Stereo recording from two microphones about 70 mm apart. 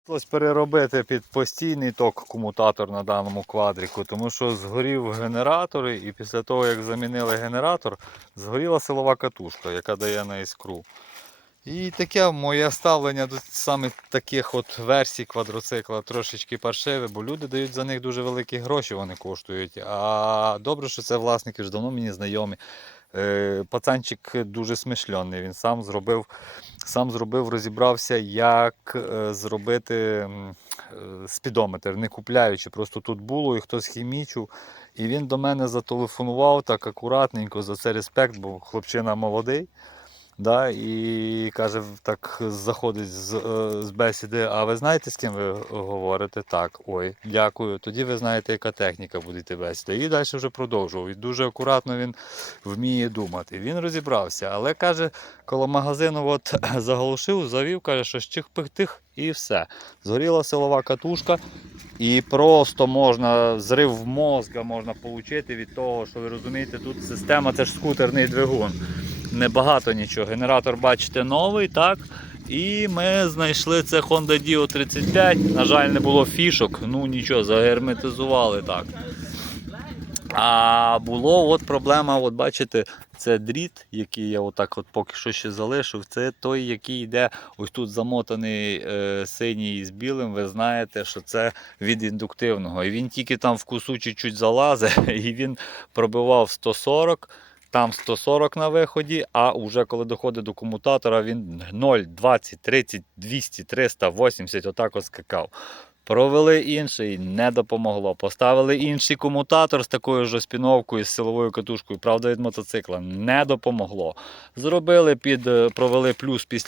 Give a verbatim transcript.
Ось переробити під постійний ток-комутатор на даному квадрику, тому що згорів генератор, і після того як замінили генератор, згоріла силова катушка, яка дає на іскру. І таке моє ставлення до саме таких от версій квадроцикла трошечки паршиве, бо люди дають за них дуже великі гроші, вони коштують. А добре, що це власники вже давно мені знайомі. Пацанчик дуже смишлений, він сам зробив, сам зробив, розібрався, як зробити спідометр, не купляючи. Просто тут було і хтось хімічив. І він до мене зателефонував так акуратненько, за це респект, бо хлопчина молодий. Да, і каже, так заходить з, з бесіди, а ви знаєте, з ким ви говорите? Так, ой, дякую, тоді ви знаєте, яка техніка буде йти бесіда. І далі вже продовжував. І дуже акуратно він вміє думати. Він розібрався, але каже, коло магазину от заглушив, завів, каже, що щих-пих-тих і все. Згоріла силова катушка. І просто можна, зрив мозга можна отримати від того, що ви розумієте, тут система, це ж скутерний двигун. Небагато нічого. Генератор, бачите, новий, так? І ми знайшли це Honda Dio тридцять п'ять. На жаль, не було фішок. Ну нічого, загерметизували так. А було от проблема, от бачите, це дріт, який я отак от поки що ще залишив. Це той, який йде, ось тут замотаний е, синій з білим. Ви знаєте, що це від індуктивного. І він тільки там в кусу чуть-чуть залазить, і він пробивав сто сорок. Там сто сорок на виході, а вже коли доходить до комутатора, він нуль, двадцять, тридцять, двісті, триста, вісімдесят отак ось скакав. Провели інший, не допомогло. Поставили інший комутатор з такою ж спіновкою, з силовою катушкою, правда від мотоцикла, не допомогло. Зробили під, провели плюс після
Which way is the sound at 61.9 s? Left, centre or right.
Left.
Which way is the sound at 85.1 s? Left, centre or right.
Left.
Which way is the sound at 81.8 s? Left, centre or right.
Left.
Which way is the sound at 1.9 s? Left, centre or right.
Left.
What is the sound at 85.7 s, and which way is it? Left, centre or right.
Speech, left.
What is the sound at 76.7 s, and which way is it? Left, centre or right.
Speech, centre.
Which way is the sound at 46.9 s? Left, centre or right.
Left.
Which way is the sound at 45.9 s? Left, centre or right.
Left.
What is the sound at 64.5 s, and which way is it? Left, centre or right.
Speech, left.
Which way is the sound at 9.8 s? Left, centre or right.
Centre.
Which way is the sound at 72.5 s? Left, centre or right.
Left.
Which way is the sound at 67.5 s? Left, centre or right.
Left.